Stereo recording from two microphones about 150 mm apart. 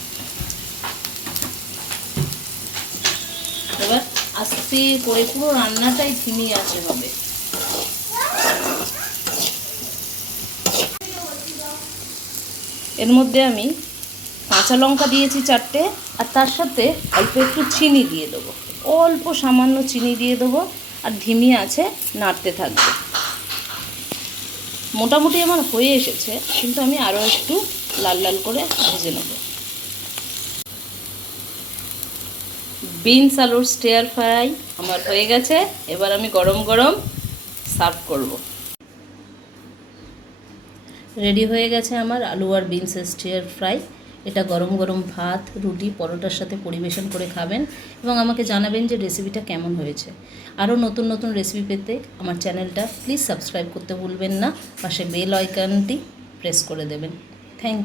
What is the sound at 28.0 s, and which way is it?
Stir, 5° left (ahead or behind).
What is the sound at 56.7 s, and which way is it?
A woman's voice, 35° left (ahead or behind).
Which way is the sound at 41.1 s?
30° left (ahead or behind).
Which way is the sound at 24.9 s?
Centre (ahead or behind).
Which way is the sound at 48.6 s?
35° left (ahead or behind).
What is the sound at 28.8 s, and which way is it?
Sizzle, 5° right (ahead or behind).